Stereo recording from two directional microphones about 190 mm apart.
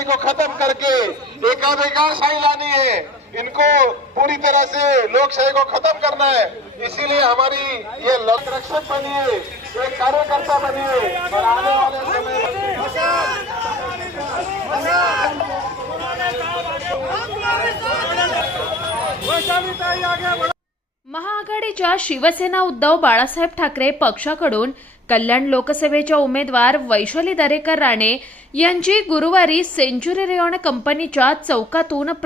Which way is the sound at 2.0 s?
25° right (ahead or behind).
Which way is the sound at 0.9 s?
20° right (ahead or behind).